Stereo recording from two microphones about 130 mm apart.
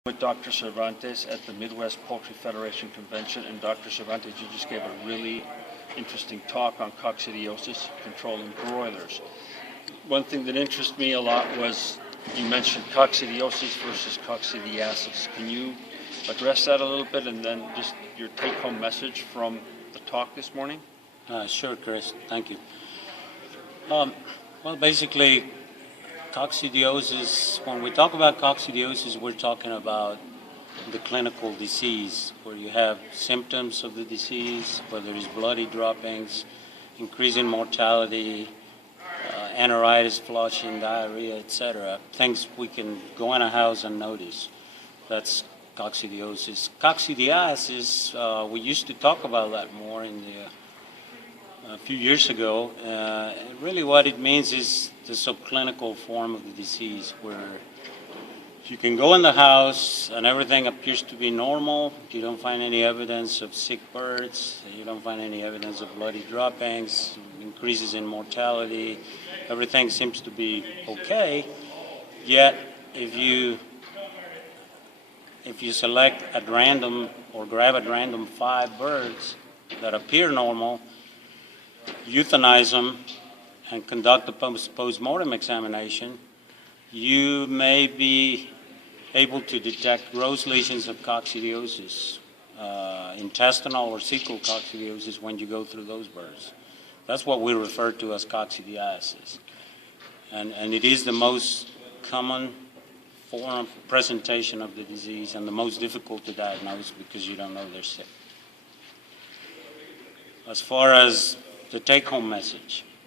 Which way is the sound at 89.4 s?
45° left (ahead or behind).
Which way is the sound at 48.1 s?
35° left (ahead or behind).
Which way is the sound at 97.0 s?
45° left (ahead or behind).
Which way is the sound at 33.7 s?
15° left (ahead or behind).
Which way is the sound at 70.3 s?
40° left (ahead or behind).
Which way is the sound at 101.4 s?
20° left (ahead or behind).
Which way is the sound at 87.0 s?
45° left (ahead or behind).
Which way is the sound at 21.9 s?
40° left (ahead or behind).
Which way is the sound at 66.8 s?
20° left (ahead or behind).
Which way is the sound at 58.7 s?
45° left (ahead or behind).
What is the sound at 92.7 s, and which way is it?
A man's voice, 40° left (ahead or behind).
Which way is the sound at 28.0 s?
35° left (ahead or behind).